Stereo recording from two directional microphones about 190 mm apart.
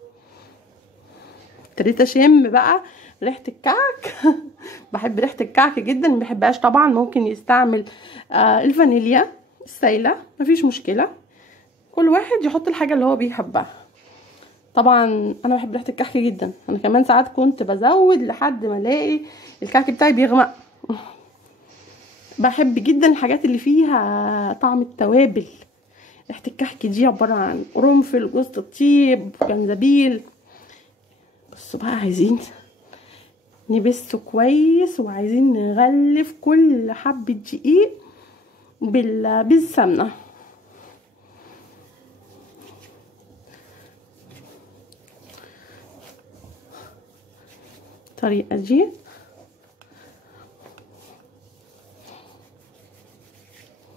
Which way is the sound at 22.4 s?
40° left (ahead or behind).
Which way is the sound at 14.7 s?
30° left (ahead or behind).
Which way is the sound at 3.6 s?
15° left (ahead or behind).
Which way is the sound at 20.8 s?
20° left (ahead or behind).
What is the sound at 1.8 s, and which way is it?
Speech, 50° left (ahead or behind).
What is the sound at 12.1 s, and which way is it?
A woman's voice, 10° left (ahead or behind).